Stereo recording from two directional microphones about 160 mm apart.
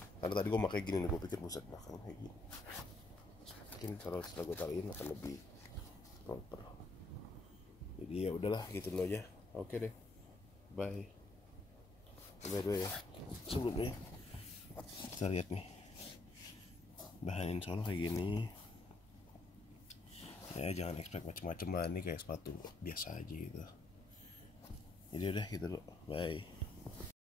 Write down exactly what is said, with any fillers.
Karena tadi gue makanya gini nih, gue pikir buset belakang kayak gini. Mungkin kalau setelah gue taliin akan lebih proper. Jadi ya udahlah gitu dulu aja. Oke deh, bye. Bye dulu ya. Sebelumnya kita lihat nih bahan insolo kayak gini. Ya jangan expect macam-macam lah, ini kayak sepatu biasa aja gitu. Jadi udah gitu dulu, bye.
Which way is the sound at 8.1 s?
40° left (ahead or behind).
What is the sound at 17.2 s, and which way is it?
Speech, 40° left (ahead or behind).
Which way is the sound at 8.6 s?
15° left (ahead or behind).